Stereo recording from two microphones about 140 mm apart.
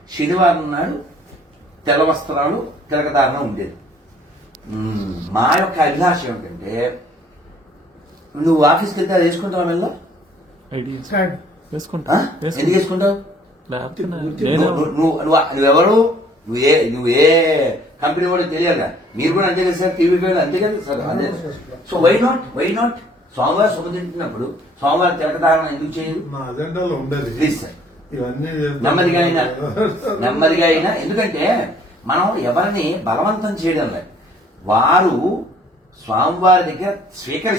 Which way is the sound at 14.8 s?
25° right (ahead or behind).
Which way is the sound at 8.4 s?
25° right (ahead or behind).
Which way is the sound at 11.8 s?
25° right (ahead or behind).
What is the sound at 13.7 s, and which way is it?
Speech, 45° right (ahead or behind).